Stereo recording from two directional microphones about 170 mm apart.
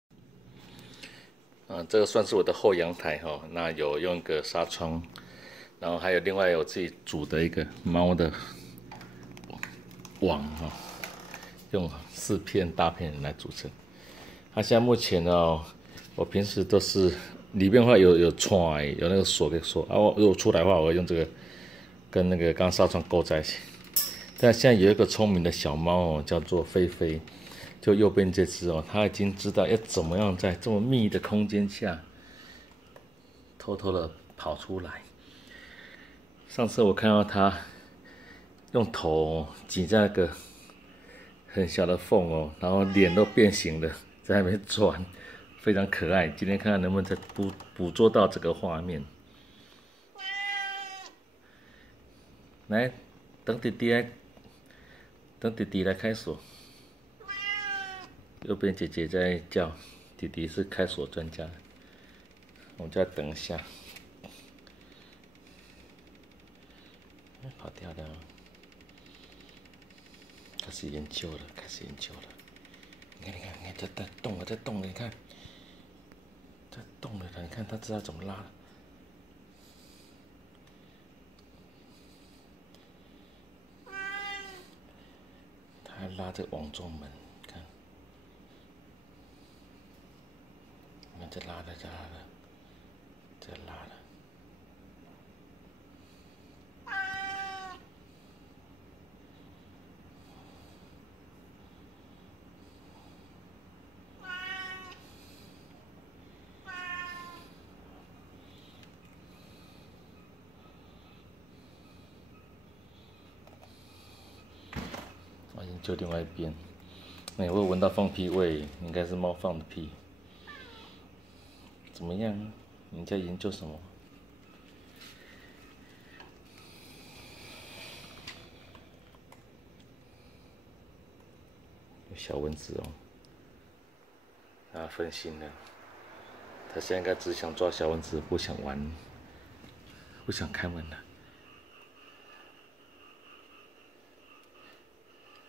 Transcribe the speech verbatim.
啊，这个算是我的后阳台哈，那有用一个纱窗，然后还有另外我自己组的一个猫的网哈，用四片大片来组成。它现在目前哦，我平时都是里面的话有有窗，有那个锁给锁啊。我如果出来的话，我会用这个跟那个刚纱窗勾在一起。但现在有一个聪明的小猫哦，叫做菲菲。 就右边这只哦，它已经知道要怎么样在这么密的空间下偷偷的跑出来。上次我看到它用头挤在那个很小的缝哦，然后脸都变形了，在那边转，非常可爱。今天看看能不能再捕捕捉到这个画面。来，等弟弟来，等弟弟来开锁。 右边姐姐在叫，弟弟是开锁专家，我们再等一下。跑掉了，开始研究了，开始研究了。你看，你看，你看，在在动了，在动了，你看，在动了，你看，他知道怎么拉了。他还拉这个网状门。 再拉了，再拉了，再拉了。我研究另外一边，那也会闻到放屁味，应该是猫放的屁。 怎么样？你在研究什么？有小蚊子哦，它分心了。它现在应该只想抓小蚊子，不想玩，不想开门了。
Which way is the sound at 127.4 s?
5° left (ahead or behind).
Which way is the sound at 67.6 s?
5° left (ahead or behind).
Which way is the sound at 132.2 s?
5° left (ahead or behind).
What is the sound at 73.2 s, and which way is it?
Speech, 5° left (ahead or behind).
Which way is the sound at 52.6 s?
5° left (ahead or behind).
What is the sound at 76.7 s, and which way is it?
Speech, 5° left (ahead or behind).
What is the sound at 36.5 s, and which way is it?
Speech, 5° left (ahead or behind).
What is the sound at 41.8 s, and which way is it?
Speech, 5° left (ahead or behind).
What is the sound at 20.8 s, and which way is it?
Speech, centre (ahead or behind).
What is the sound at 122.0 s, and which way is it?
Speech, 5° left (ahead or behind).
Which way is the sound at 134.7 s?
Centre (ahead or behind).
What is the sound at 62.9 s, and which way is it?
Speech, 5° left (ahead or behind).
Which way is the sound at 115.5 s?
Centre (ahead or behind).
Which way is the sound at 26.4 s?
25° left (ahead or behind).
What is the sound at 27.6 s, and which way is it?
Speech, centre (ahead or behind).